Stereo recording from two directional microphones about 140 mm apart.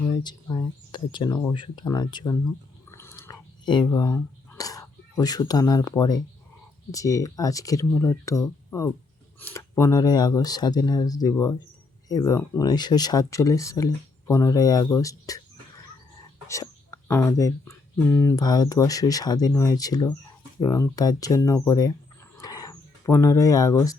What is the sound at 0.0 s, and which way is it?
Speech, 30° left (ahead or behind).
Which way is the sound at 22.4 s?
25° left (ahead or behind).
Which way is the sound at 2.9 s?
20° left (ahead or behind).